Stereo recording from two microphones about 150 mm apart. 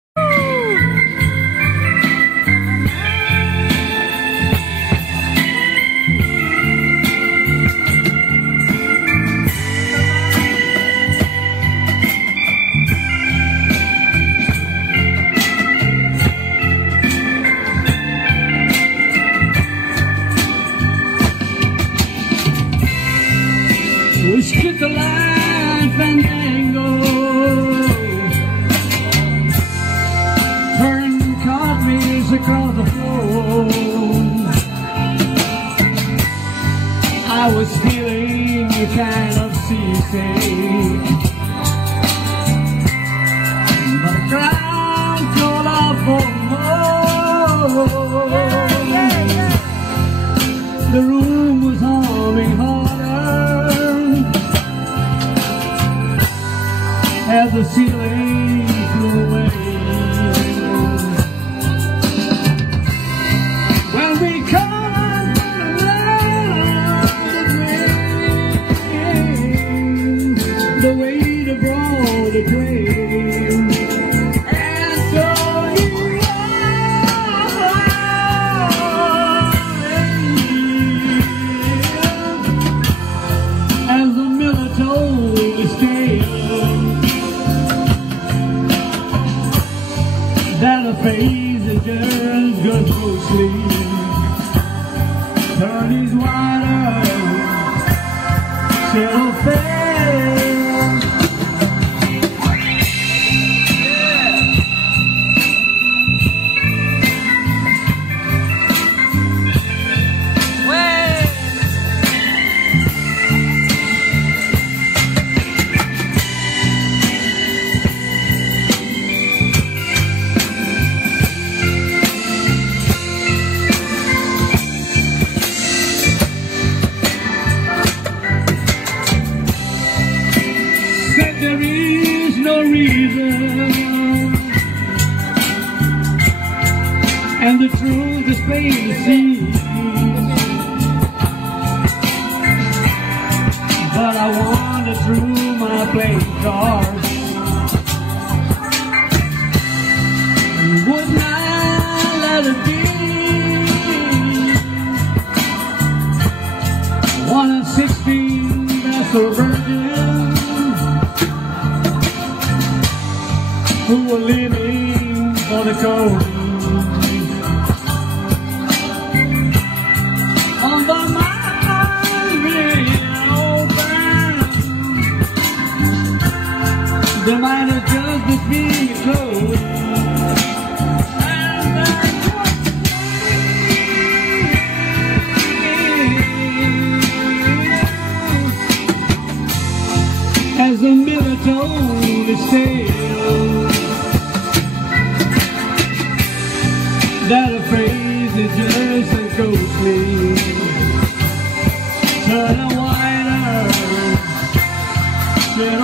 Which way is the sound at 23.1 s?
50° right (ahead or behind).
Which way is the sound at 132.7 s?
85° right.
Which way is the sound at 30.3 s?
25° right (ahead or behind).